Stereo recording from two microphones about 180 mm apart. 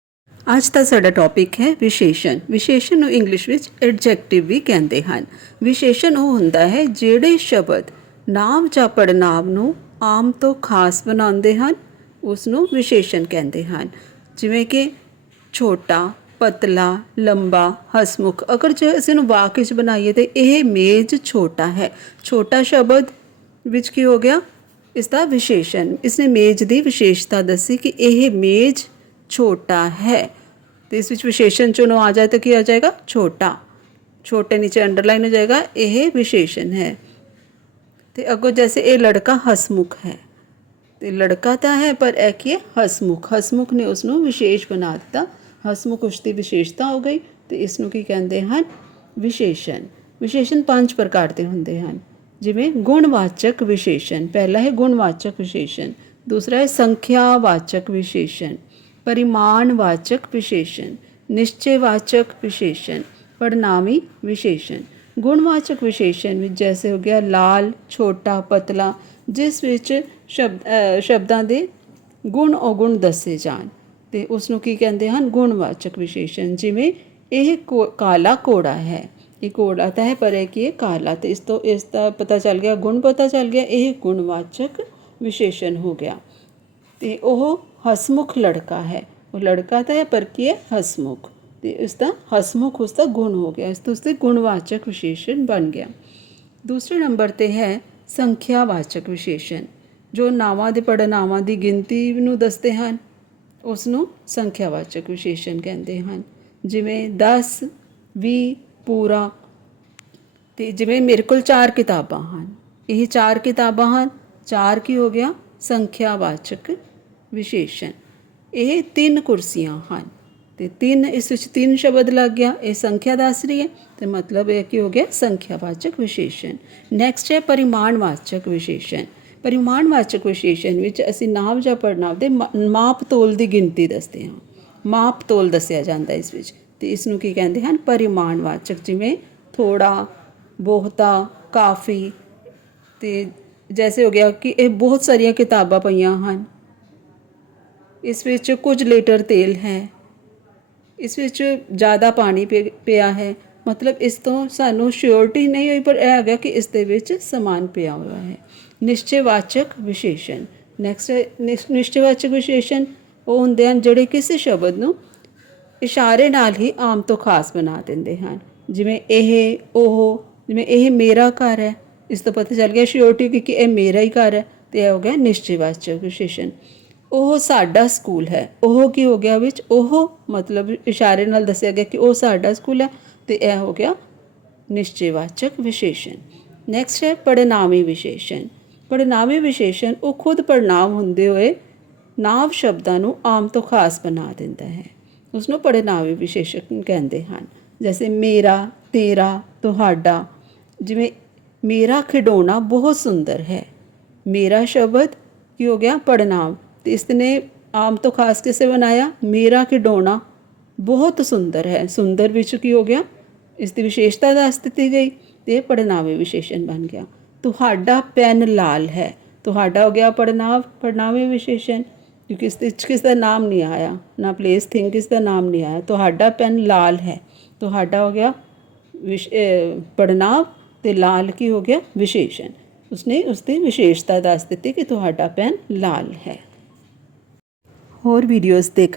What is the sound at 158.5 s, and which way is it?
A woman's voice, 40° right (ahead or behind).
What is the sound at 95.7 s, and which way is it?
A woman's voice, 45° right (ahead or behind).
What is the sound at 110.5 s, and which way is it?
A woman's voice, 55° right (ahead or behind).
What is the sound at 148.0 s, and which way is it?
Speech, 55° right (ahead or behind).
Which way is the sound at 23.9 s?
55° right (ahead or behind).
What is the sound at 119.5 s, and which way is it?
Speech, 55° right (ahead or behind).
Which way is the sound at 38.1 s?
50° right (ahead or behind).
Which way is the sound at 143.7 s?
55° right (ahead or behind).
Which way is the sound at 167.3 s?
50° right (ahead or behind).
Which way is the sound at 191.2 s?
50° right (ahead or behind).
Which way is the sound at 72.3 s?
40° right (ahead or behind).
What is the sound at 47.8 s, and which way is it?
Speech, 45° right (ahead or behind).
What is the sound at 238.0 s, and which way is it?
Speech, 40° right (ahead or behind).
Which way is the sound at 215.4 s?
50° right (ahead or behind).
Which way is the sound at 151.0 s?
55° right (ahead or behind).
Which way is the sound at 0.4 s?
60° right (ahead or behind).